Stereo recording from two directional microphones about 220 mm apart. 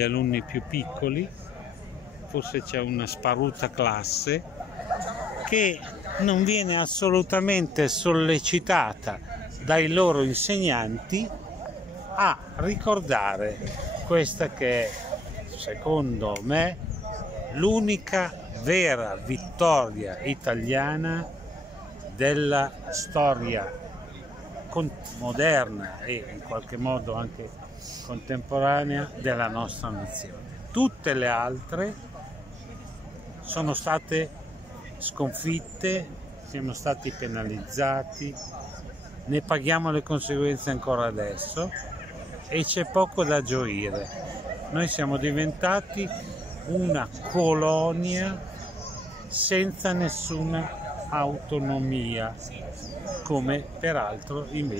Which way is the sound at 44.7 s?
5° right (ahead or behind).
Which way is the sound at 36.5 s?
15° right (ahead or behind).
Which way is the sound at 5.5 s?
35° left (ahead or behind).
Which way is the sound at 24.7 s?
10° right (ahead or behind).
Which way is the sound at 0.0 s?
45° left (ahead or behind).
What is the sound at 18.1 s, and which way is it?
Speech, centre (ahead or behind).